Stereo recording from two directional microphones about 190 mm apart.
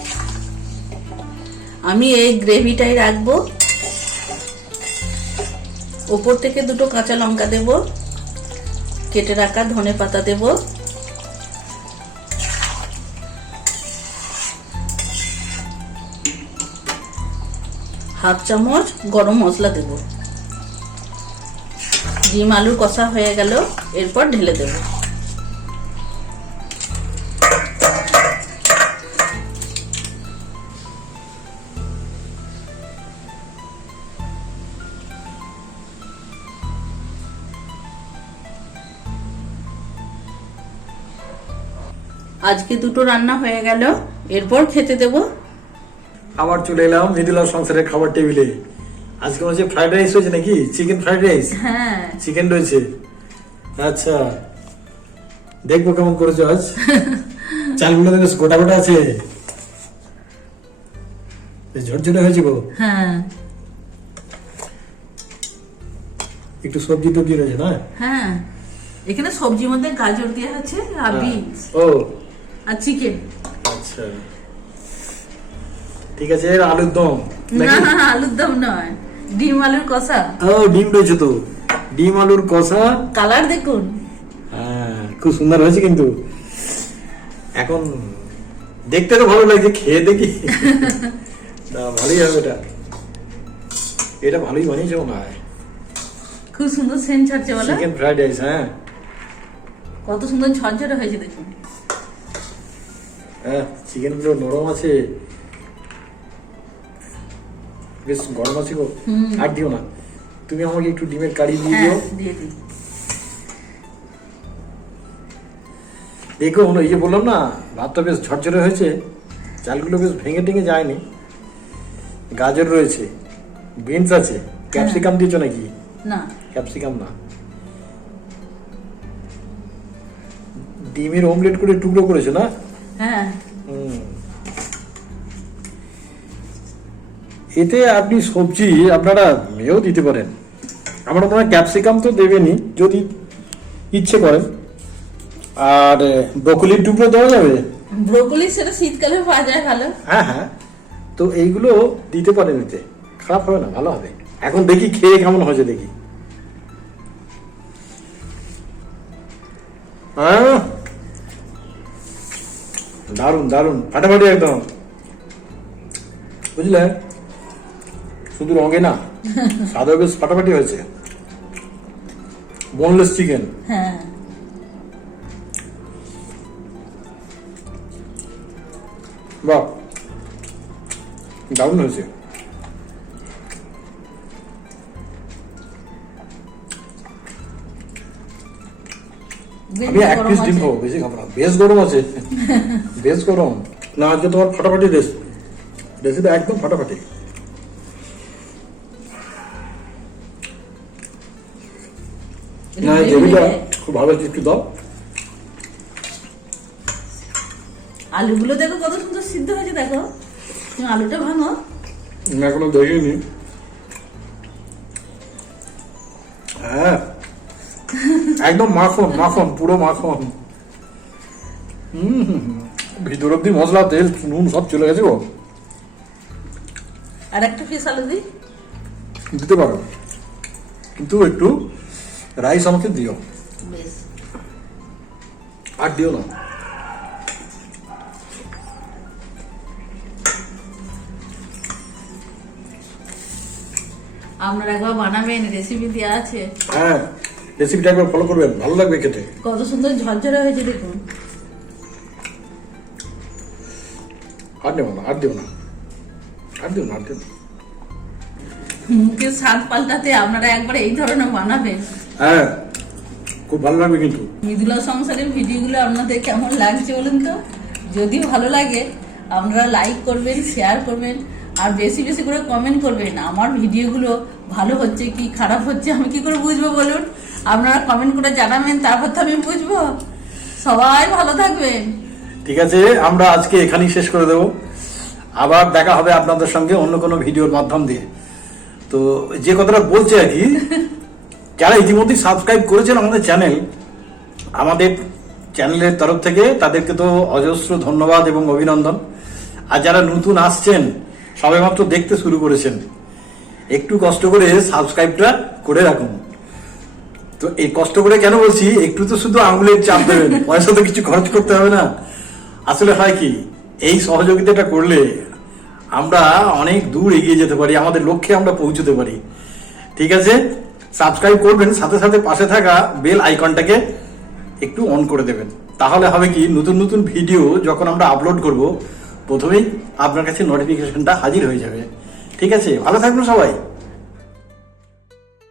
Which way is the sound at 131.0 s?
Centre (ahead or behind).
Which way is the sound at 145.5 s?
Centre (ahead or behind).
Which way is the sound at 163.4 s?
5° right (ahead or behind).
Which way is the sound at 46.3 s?
5° right (ahead or behind).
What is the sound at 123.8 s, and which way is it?
A man's voice, 5° right (ahead or behind).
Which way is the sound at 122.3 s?
5° right (ahead or behind).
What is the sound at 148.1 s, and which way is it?
A woman's voice, 30° left (ahead or behind).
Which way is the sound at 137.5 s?
5° right (ahead or behind).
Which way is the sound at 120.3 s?
Centre (ahead or behind).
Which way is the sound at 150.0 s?
Centre (ahead or behind).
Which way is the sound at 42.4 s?
15° right (ahead or behind).